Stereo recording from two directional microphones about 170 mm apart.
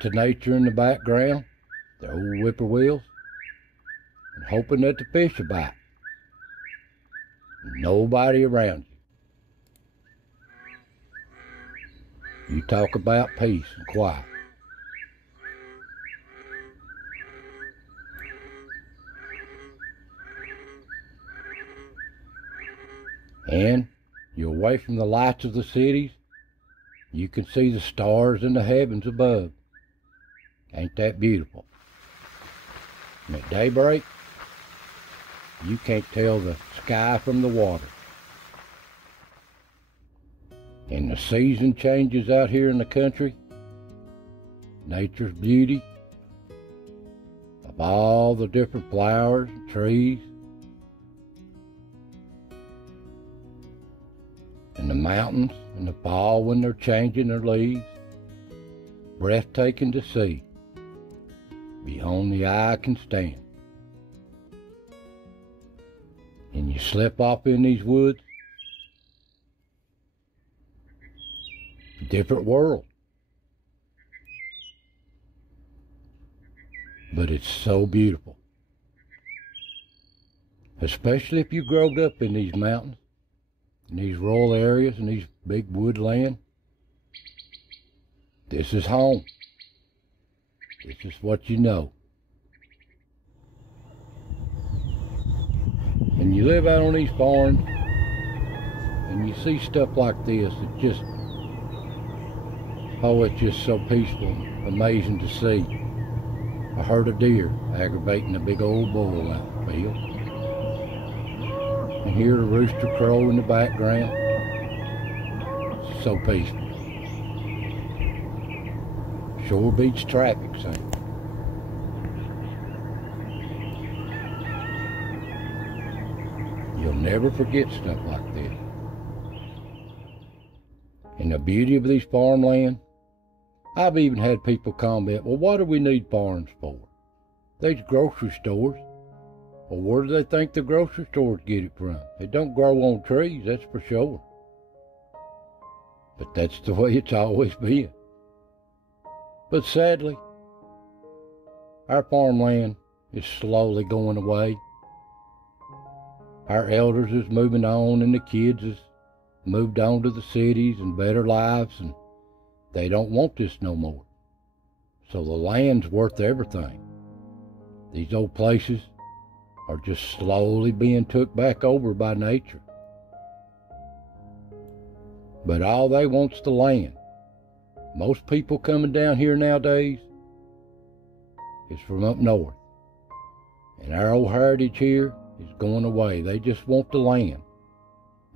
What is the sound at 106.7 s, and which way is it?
Speech, 35° right (ahead or behind).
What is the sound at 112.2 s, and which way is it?
Speech, 35° right (ahead or behind).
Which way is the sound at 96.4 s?
35° right (ahead or behind).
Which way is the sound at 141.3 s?
30° right (ahead or behind).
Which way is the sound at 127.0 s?
35° right (ahead or behind).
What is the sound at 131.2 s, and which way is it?
Speech, 35° right (ahead or behind).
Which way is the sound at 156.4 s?
30° right (ahead or behind).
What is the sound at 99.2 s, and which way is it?
Speech, 35° right (ahead or behind).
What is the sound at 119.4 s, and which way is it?
Speech, 35° right (ahead or behind).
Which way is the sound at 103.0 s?
30° right (ahead or behind).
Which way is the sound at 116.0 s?
30° right (ahead or behind).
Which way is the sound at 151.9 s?
30° right (ahead or behind).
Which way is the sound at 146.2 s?
30° right (ahead or behind).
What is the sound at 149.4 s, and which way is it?
Speech, 30° right (ahead or behind).